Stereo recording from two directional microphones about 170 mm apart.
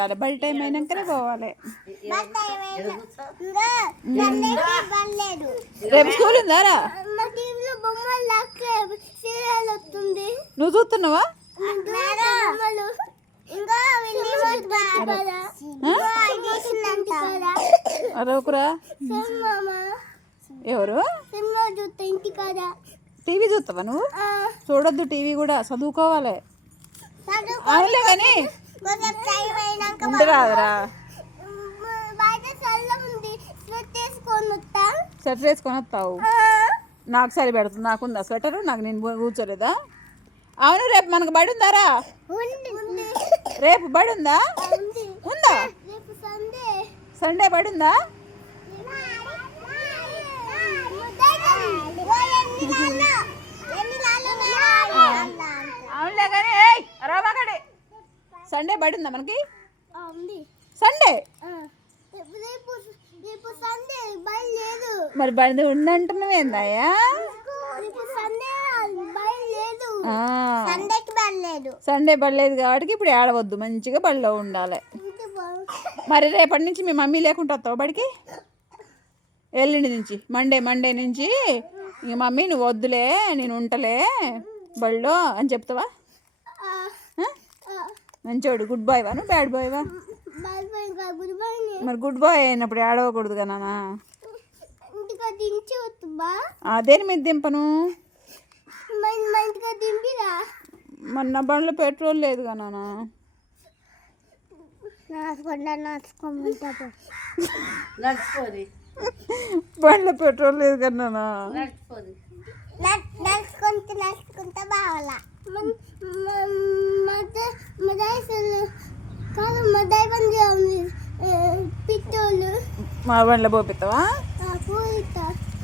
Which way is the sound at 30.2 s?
35° right (ahead or behind).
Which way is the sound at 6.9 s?
15° right (ahead or behind).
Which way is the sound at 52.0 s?
10° right (ahead or behind).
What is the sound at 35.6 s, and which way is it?
Speech, 25° right (ahead or behind).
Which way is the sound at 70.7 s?
10° right (ahead or behind).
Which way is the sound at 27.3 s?
5° right (ahead or behind).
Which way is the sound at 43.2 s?
25° right (ahead or behind).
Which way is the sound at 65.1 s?
30° right (ahead or behind).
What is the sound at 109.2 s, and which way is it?
A child's voice, 20° right (ahead or behind).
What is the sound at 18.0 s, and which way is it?
A woman's voice, 25° right (ahead or behind).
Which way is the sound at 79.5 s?
25° right (ahead or behind).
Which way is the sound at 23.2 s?
20° right (ahead or behind).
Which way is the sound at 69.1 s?
15° right (ahead or behind).